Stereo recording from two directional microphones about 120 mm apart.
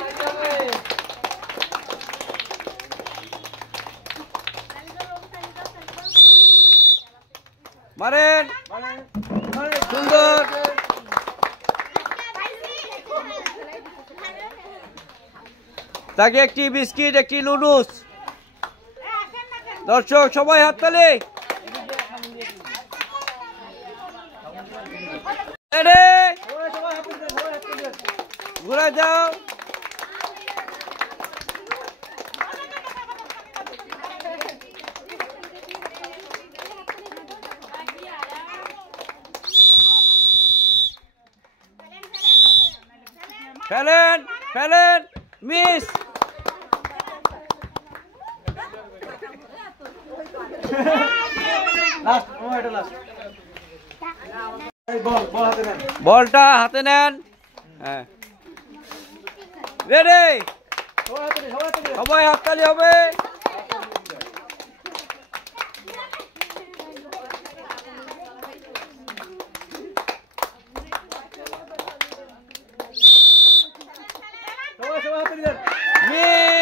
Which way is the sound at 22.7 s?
20° right (ahead or behind).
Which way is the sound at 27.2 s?
35° left (ahead or behind).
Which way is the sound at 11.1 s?
35° left (ahead or behind).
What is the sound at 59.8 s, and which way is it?
Speech, 20° left (ahead or behind).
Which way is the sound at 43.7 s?
20° left (ahead or behind).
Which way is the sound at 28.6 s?
25° left (ahead or behind).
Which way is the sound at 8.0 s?
25° left (ahead or behind).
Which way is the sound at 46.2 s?
40° left (ahead or behind).